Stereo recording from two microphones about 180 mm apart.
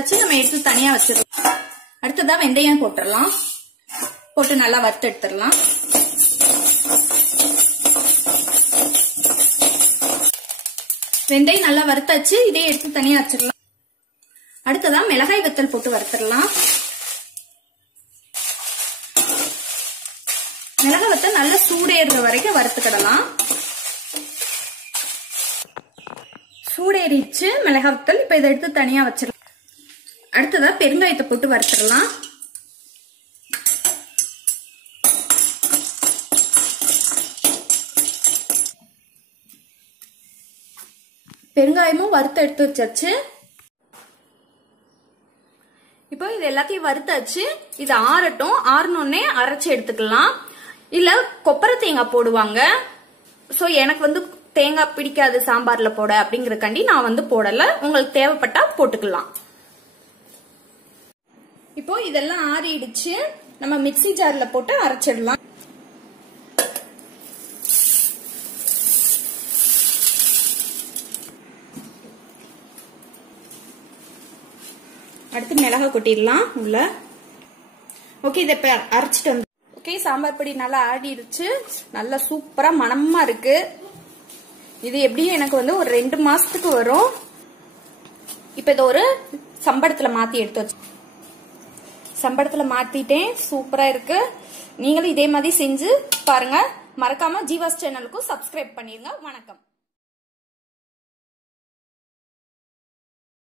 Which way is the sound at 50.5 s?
5° left (ahead or behind).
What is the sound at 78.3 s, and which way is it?
A woman's voice, 35° right (ahead or behind).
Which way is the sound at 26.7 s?
90° right.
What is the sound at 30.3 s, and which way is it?
Speech, 80° right.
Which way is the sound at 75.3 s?
35° right (ahead or behind).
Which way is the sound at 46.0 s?
10° right (ahead or behind).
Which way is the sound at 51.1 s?
5° right (ahead or behind).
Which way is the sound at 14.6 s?
40° right (ahead or behind).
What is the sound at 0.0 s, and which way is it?
A woman's voice, 35° right (ahead or behind).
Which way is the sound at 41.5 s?
75° right (ahead or behind).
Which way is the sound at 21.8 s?
55° right (ahead or behind).